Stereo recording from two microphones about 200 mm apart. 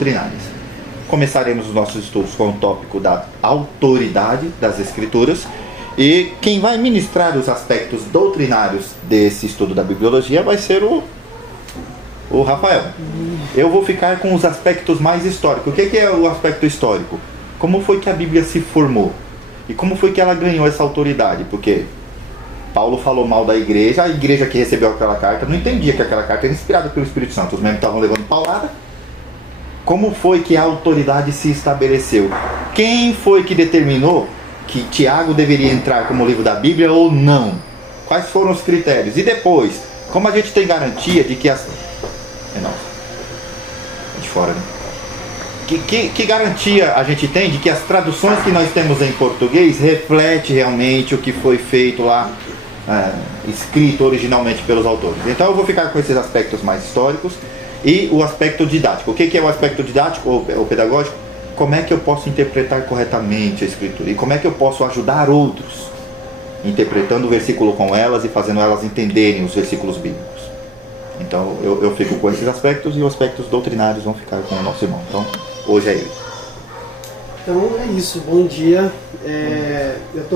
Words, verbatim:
doutrinárias. Começaremos os nossos estudos com o tópico da autoridade das Escrituras, e quem vai ministrar os aspectos doutrinários desse estudo da bibliologia vai ser o, o Rafael. Eu vou ficar com os aspectos mais históricos. O que é o aspecto histórico? Como foi que a Bíblia se formou? E como foi que ela ganhou essa autoridade? Porque Paulo falou mal da igreja, a igreja que recebeu aquela carta não entendia que aquela carta era inspirada pelo Espírito Santo. Os membros estavam levando paulada. Como foi que a autoridade se estabeleceu? Quem foi que determinou que Tiago deveria entrar como livro da Bíblia ou não? Quais foram os critérios? E depois, como a gente tem garantia de que as... É não. É de fora, né? Que, que, que garantia a gente tem de que as traduções que nós temos em português refletem realmente o que foi feito lá, é, escrito originalmente pelos autores? Então eu vou ficar com esses aspectos mais históricos e o aspecto didático. O que, que é o aspecto didático ou, ou pedagógico? Como é que eu posso interpretar corretamente a Escritura? E como é que eu posso ajudar outros, interpretando o versículo com elas e fazendo elas entenderem os versículos bíblicos? Então eu, eu fico com esses aspectos, e os aspectos doutrinários vão ficar com o nosso irmão. Então hoje é ele. Então é isso, bom dia. É, eu tô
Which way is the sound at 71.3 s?
40° right (ahead or behind).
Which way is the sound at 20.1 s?
35° right (ahead or behind).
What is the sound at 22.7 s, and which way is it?
A man's voice, 35° right (ahead or behind).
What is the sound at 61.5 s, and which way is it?
Speech, 40° right (ahead or behind).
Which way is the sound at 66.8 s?
35° right (ahead or behind).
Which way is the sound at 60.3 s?
40° right (ahead or behind).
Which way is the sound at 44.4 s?
45° right (ahead or behind).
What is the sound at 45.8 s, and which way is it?
Speech, 35° right (ahead or behind).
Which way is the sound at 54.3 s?
40° right (ahead or behind).